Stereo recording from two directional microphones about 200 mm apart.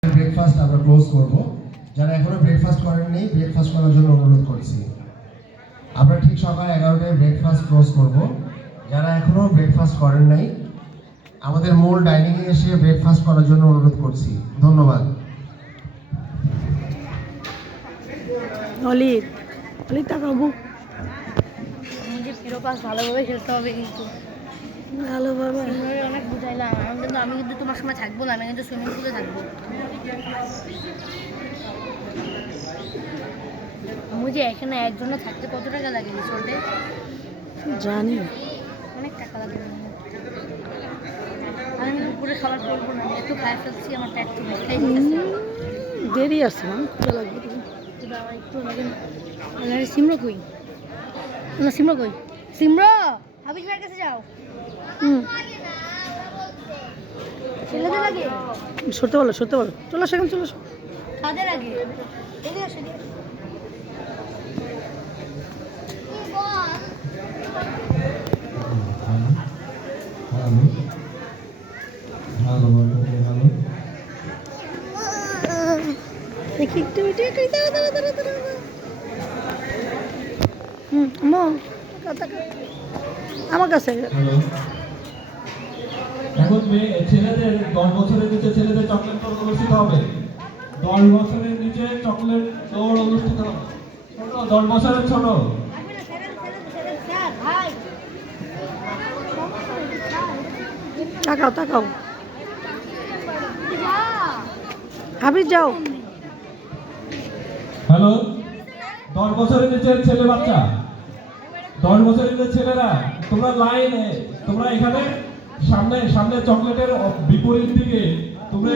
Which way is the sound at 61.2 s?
30° right (ahead or behind).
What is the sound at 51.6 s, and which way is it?
A woman's voice, 55° right (ahead or behind).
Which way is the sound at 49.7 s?
45° right (ahead or behind).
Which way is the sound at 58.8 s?
Centre (ahead or behind).